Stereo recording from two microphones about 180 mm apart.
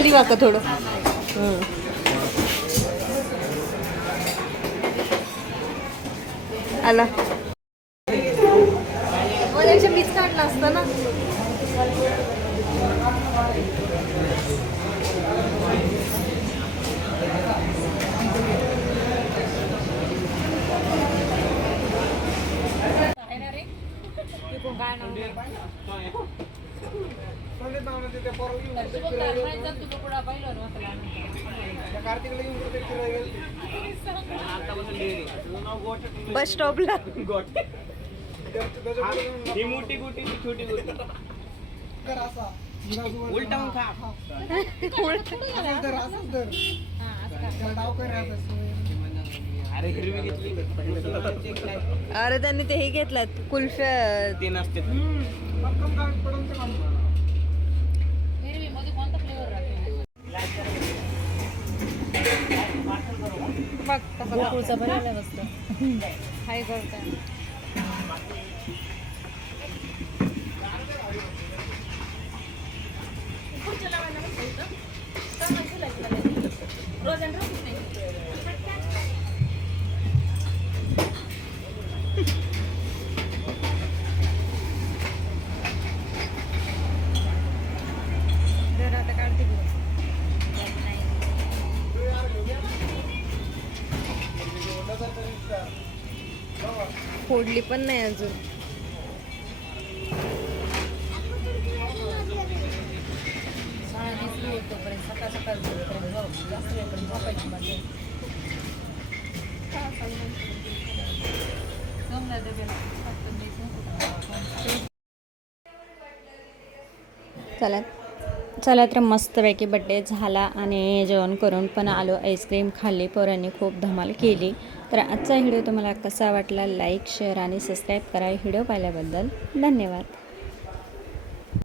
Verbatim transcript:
Waka थोडं आला मीच काढलं असतं ना. बस स्टॉपला ही मोठी गोटी छोटी गोटी उलटा खा अरे त्यांनी ते हे घेतलं कुल्फ्या ते नसते. गोकुळचा बनायला मस्त हाय करता फोडली पण नाही अजून. सकाळ सकाळ चला चला तर मस्तपैकी बड्डे झाला आणि जेवण करून पण आलो. आईस्क्रीम खाल्ली, पोरांनी खूप धमाल केली. तर आजचा व्हिडिओ तुम्हाला कसा वाटला, लाईक शेअर आणि सबस्क्राईब करा. व्हिडिओ पाहिल्याबद्दल धन्यवाद.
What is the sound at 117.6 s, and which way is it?
A woman's voice, 25° right (ahead or behind).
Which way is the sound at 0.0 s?
30° right (ahead or behind).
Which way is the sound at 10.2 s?
15° right (ahead or behind).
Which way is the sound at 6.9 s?
5° right (ahead or behind).